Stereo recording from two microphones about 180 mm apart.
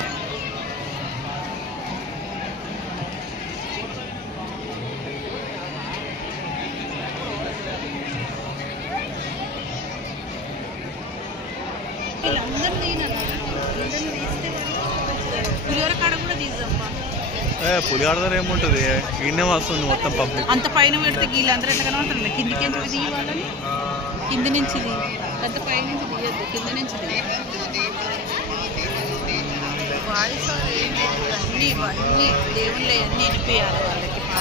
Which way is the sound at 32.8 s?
30° right (ahead or behind).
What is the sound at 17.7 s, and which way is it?
Speech, centre (ahead or behind).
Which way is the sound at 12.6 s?
45° right (ahead or behind).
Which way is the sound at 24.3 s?
40° right (ahead or behind).